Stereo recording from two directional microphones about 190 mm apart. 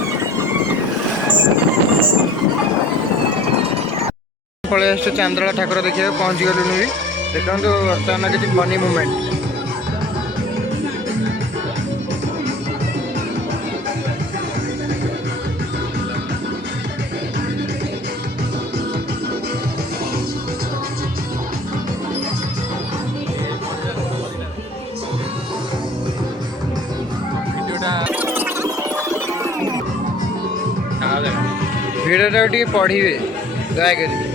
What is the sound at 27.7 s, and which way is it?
Music, 20° right (ahead or behind).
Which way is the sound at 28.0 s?
10° right (ahead or behind).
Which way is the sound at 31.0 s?
75° right (ahead or behind).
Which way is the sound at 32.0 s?
Centre (ahead or behind).